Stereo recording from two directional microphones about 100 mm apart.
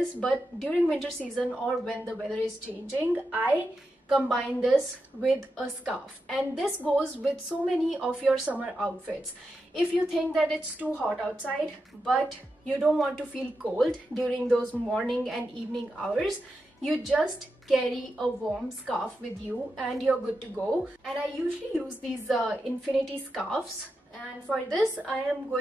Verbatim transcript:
But during winter season or when the weather is changing, I combine this with a scarf, and this goes with so many of your summer outfits. If you think that it's too hot outside but you don't want to feel cold during those morning and evening hours, you just carry a warm scarf with you and you're good to go. And I usually use these uh, infinity scarves, and for this I am going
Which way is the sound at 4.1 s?
5° right (ahead or behind).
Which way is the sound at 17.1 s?
10° right (ahead or behind).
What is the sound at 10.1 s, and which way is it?
A woman's voice, 5° right (ahead or behind).